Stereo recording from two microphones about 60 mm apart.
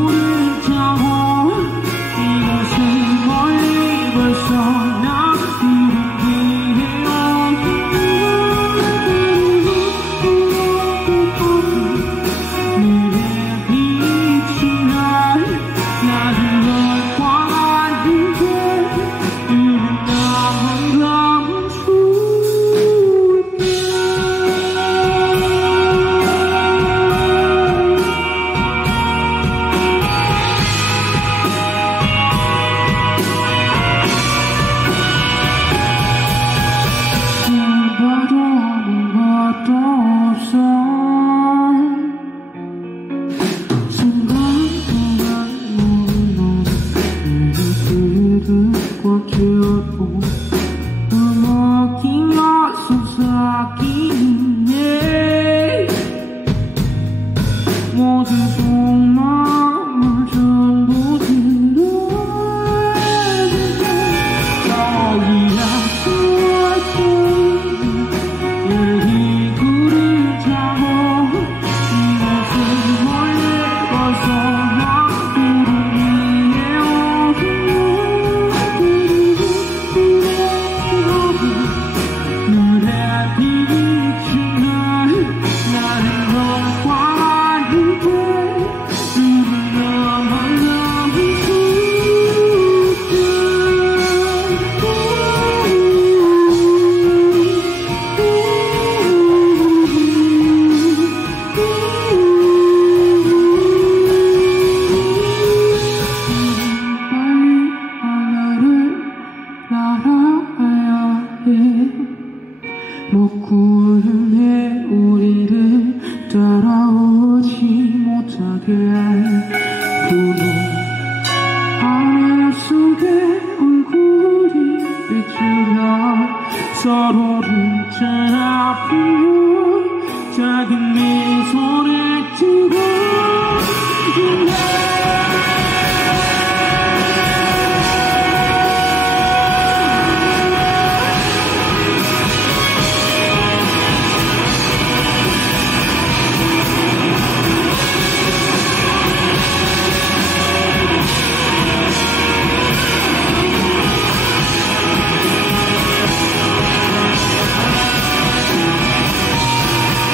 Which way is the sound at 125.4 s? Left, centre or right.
Right.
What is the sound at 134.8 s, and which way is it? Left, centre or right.
Train, right.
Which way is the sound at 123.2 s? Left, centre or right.
Right.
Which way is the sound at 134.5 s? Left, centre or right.
Centre.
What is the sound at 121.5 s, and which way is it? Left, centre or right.
Music, right.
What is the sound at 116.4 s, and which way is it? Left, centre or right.
Humming, left.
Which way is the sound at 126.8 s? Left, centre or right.
Right.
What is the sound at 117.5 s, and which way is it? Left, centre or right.
Music, right.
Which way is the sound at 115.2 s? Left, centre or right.
Right.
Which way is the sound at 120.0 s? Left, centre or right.
Right.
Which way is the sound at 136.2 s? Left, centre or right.
Right.